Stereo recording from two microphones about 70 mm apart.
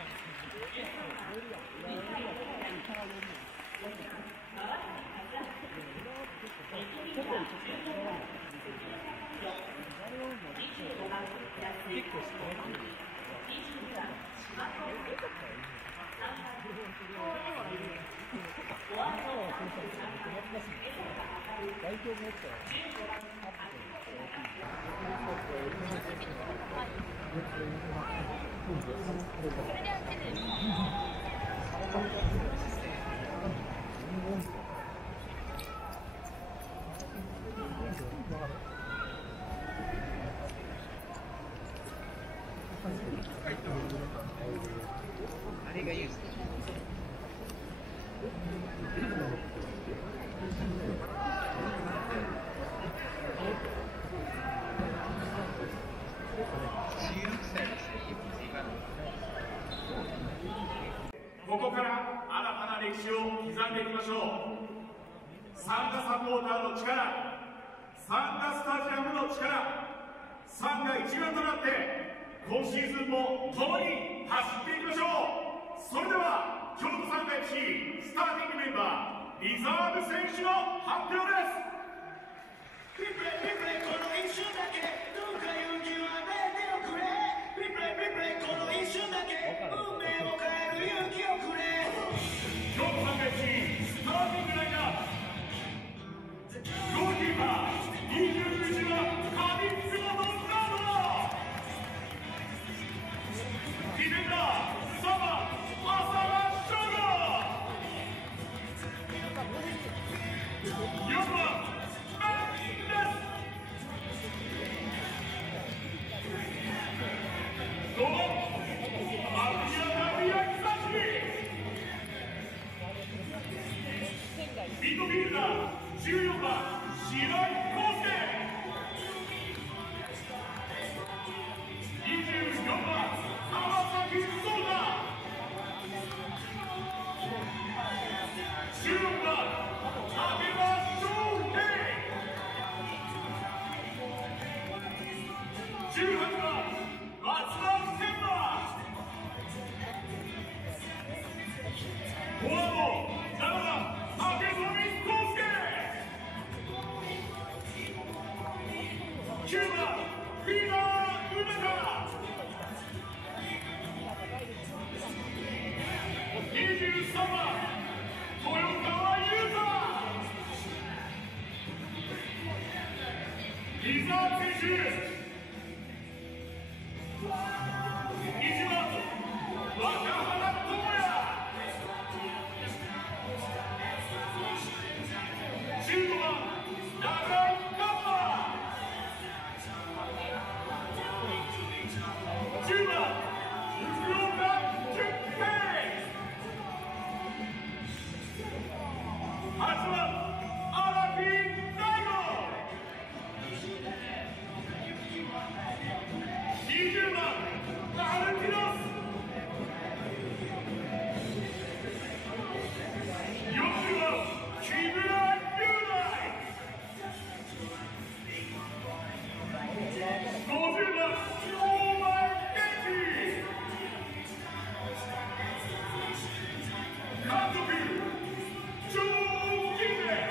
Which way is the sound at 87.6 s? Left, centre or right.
Centre.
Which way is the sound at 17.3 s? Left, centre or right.
Left.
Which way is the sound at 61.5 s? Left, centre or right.
Left.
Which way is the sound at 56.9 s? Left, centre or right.
Centre.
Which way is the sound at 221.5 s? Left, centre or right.
Centre.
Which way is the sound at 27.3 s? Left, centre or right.
Left.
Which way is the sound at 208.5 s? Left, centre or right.
Centre.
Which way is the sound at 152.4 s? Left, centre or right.
Centre.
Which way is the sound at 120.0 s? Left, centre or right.
Centre.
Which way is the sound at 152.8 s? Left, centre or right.
Centre.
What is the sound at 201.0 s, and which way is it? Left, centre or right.
Music, centre.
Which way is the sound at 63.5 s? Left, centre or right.
Left.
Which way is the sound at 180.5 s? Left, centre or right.
Centre.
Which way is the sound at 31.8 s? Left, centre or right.
Left.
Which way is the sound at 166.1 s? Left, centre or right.
Centre.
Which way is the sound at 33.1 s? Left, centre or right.
Centre.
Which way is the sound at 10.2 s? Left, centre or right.
Left.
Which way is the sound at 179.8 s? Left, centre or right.
Centre.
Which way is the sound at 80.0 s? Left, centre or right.
Centre.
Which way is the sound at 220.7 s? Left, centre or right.
Left.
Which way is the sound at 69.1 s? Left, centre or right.
Left.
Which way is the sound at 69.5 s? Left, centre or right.
Left.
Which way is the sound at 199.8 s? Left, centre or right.
Left.